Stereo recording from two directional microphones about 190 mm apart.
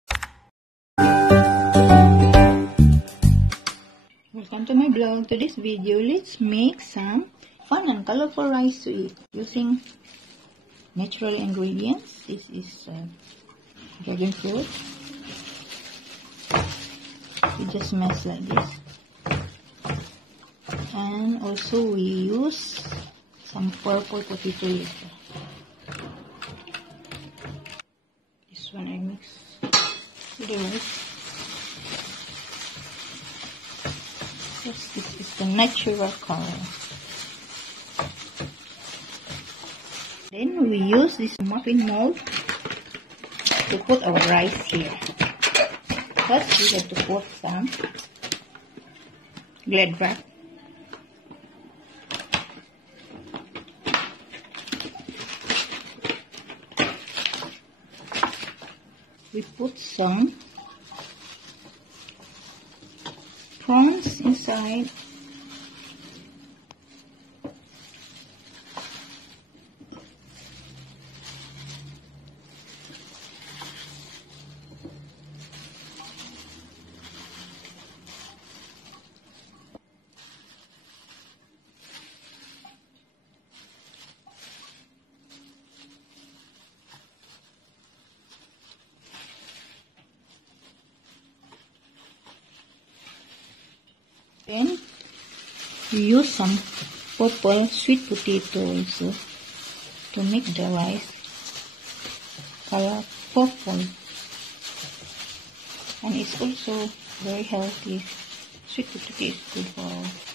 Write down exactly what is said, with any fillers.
Welcome to my blog. Today's video, let's make some fun and colorful rice to eat using natural ingredients. This is uh, dragon fruit. We just mash like this, and also we use some purple potato later. This one I mix with the rice. Yes, this is the natural color. Then we use this muffin mold to put our rice here. First we have to put some Glad wrap. We put some prawns inside. Then we use some purple sweet potato also to make the rice color purple, and it's also very healthy. Sweet potato is good for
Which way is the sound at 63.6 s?
45° right (ahead or behind).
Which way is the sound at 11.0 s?
35° right (ahead or behind).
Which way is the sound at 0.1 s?
Centre (ahead or behind).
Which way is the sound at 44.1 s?
50° right (ahead or behind).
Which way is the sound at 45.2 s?
60° right (ahead or behind).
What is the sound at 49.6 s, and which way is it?
Speech, 35° right (ahead or behind).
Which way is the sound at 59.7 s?
45° right (ahead or behind).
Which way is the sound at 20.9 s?
35° right (ahead or behind).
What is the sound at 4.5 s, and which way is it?
Speech, 35° right (ahead or behind).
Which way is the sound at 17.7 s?
35° right (ahead or behind).